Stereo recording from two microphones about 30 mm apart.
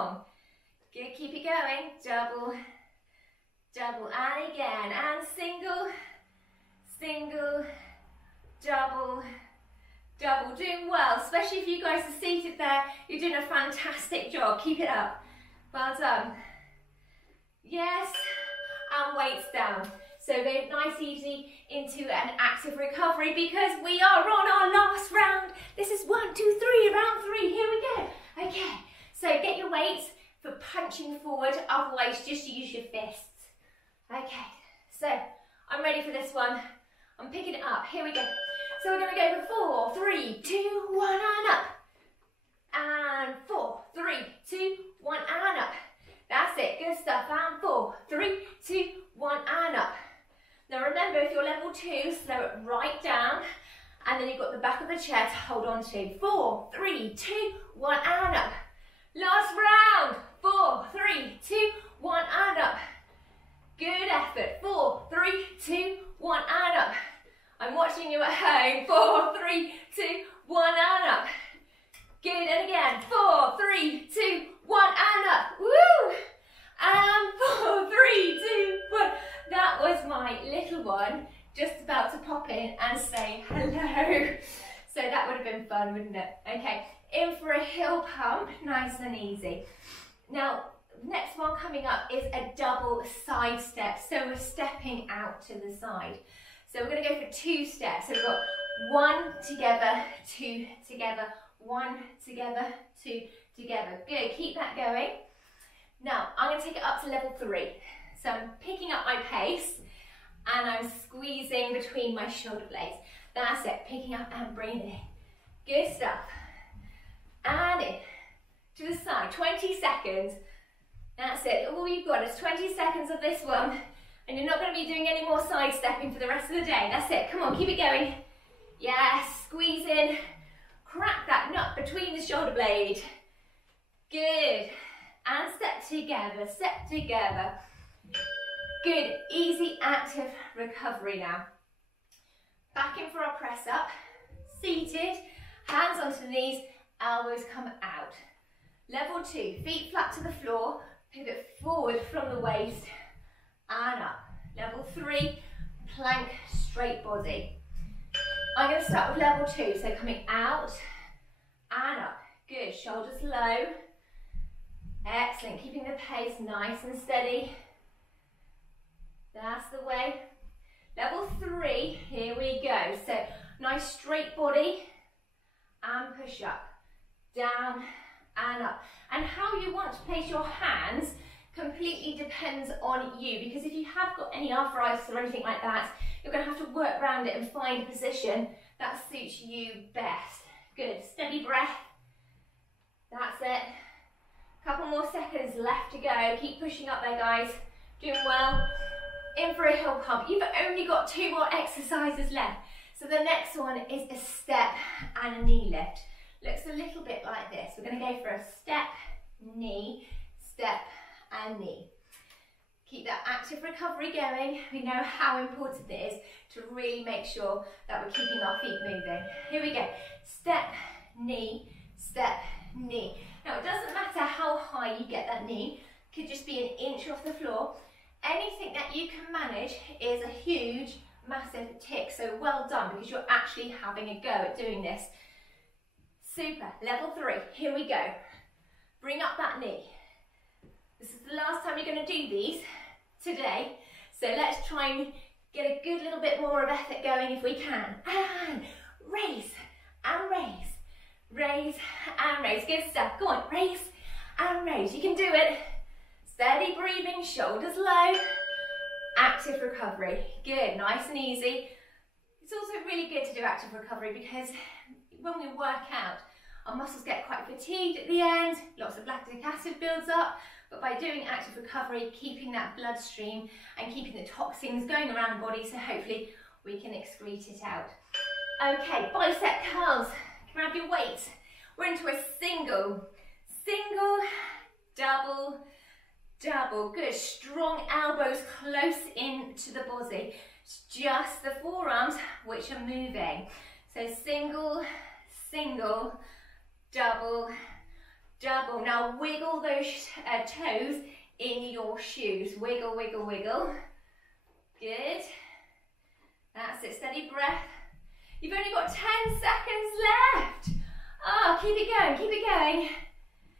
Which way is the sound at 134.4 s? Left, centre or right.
Centre.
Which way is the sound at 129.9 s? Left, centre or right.
Centre.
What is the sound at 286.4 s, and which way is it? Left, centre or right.
A woman's voice, centre.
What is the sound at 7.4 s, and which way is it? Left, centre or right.
A woman's voice, right.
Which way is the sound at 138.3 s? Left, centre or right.
Centre.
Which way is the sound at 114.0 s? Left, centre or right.
Right.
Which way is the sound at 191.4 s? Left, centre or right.
Centre.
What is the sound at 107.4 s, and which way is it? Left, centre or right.
A woman's voice, right.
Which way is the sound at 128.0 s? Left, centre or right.
Right.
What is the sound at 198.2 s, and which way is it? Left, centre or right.
A woman's voice, centre.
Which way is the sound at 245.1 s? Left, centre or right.
Centre.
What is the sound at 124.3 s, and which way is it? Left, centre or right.
A woman's voice, right.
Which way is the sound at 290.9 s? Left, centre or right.
Centre.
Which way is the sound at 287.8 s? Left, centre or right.
Centre.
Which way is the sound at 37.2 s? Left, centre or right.
Centre.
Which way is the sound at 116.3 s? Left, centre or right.
Centre.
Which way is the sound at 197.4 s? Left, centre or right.
Centre.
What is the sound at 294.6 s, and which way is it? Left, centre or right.
Speech, centre.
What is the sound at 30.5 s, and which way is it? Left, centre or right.
A woman's voice, centre.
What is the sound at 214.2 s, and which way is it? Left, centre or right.
A woman's voice, right.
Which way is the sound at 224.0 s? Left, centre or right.
Centre.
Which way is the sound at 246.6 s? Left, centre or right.
Centre.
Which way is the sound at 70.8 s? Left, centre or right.
Centre.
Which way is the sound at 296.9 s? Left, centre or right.
Centre.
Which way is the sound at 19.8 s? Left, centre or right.
Centre.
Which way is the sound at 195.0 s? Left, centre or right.
Centre.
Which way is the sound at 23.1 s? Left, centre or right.
Centre.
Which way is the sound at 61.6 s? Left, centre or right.
Centre.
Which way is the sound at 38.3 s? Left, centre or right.
Centre.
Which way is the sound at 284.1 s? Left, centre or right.
Centre.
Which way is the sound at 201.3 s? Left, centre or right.
Right.